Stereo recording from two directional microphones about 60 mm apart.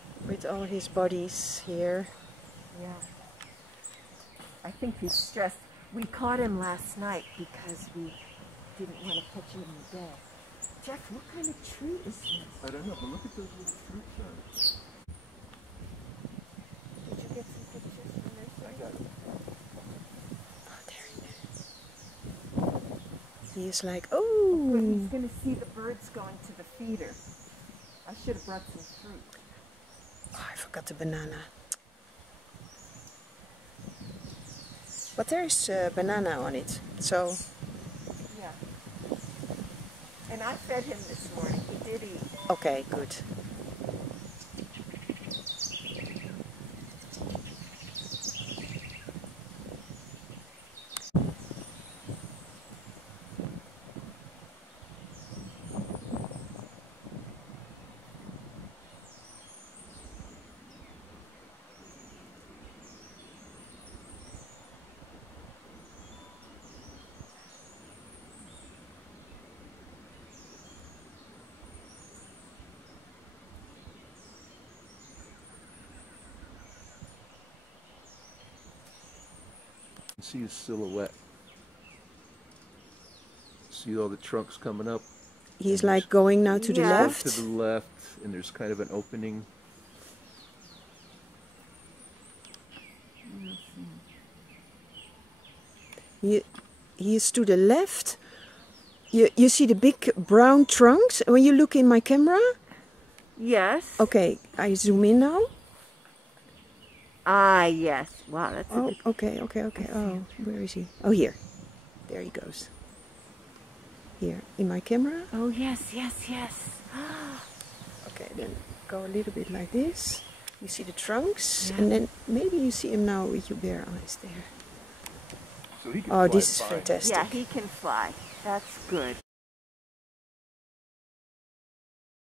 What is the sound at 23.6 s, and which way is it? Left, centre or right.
Speech, centre.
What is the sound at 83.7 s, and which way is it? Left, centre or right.
Speech, centre.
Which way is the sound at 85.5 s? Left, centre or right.
Centre.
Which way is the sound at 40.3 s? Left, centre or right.
Right.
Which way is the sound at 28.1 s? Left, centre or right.
Right.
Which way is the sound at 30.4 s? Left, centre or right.
Centre.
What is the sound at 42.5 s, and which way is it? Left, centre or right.
Speech, centre.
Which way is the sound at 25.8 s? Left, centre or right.
Right.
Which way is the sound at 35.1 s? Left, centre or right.
Centre.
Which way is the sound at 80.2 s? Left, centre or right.
Centre.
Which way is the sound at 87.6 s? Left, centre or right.
Centre.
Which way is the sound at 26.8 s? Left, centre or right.
Right.